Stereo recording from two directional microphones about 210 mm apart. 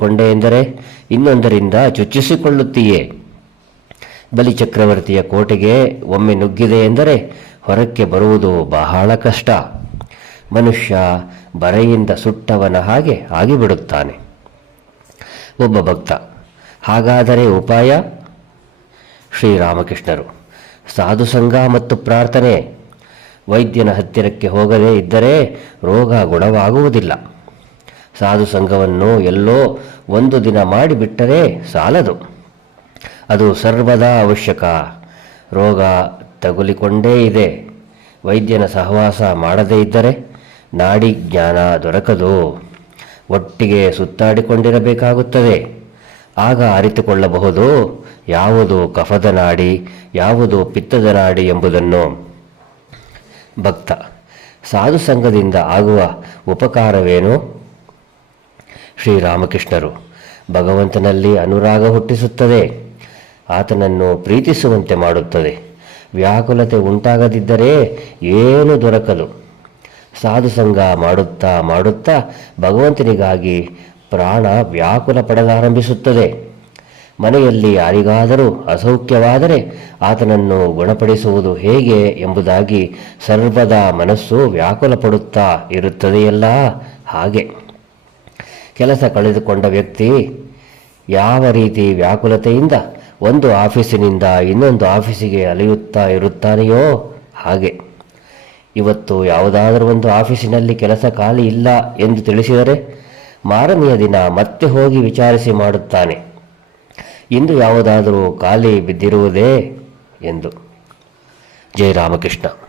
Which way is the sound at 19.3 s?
40° right (ahead or behind).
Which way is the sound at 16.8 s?
45° right (ahead or behind).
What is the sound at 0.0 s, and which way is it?
A man's voice, 45° right (ahead or behind).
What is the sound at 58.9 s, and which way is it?
A man's voice, 40° right (ahead or behind).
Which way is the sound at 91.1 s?
40° right (ahead or behind).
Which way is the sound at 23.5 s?
40° right (ahead or behind).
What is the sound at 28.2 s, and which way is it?
A man's voice, 40° right (ahead or behind).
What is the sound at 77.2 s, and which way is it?
A man's voice, 40° right (ahead or behind).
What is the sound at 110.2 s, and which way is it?
A man's voice, 30° right (ahead or behind).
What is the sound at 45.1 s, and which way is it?
A man's voice, 40° right (ahead or behind).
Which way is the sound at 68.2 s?
40° right (ahead or behind).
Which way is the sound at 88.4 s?
40° right (ahead or behind).